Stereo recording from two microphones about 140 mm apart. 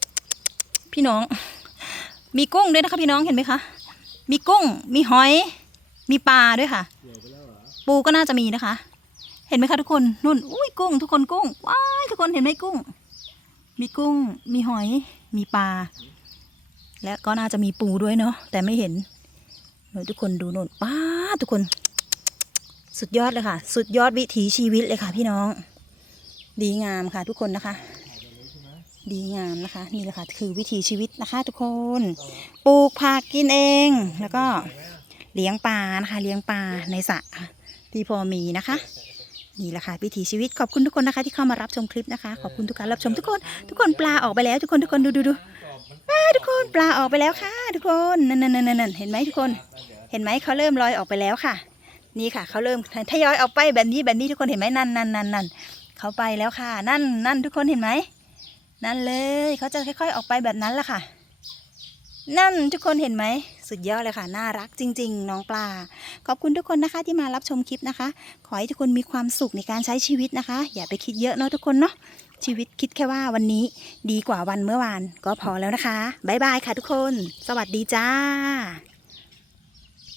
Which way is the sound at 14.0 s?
15° left (ahead or behind).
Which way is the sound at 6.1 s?
Centre (ahead or behind).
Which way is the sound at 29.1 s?
20° right (ahead or behind).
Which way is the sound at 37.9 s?
15° right (ahead or behind).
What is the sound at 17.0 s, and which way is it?
Speech, centre (ahead or behind).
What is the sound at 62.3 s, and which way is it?
Speech, 5° left (ahead or behind).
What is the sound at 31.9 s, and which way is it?
Speech, 20° right (ahead or behind).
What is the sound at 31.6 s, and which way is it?
Speech, centre (ahead or behind).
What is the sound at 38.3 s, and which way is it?
Speech, centre (ahead or behind).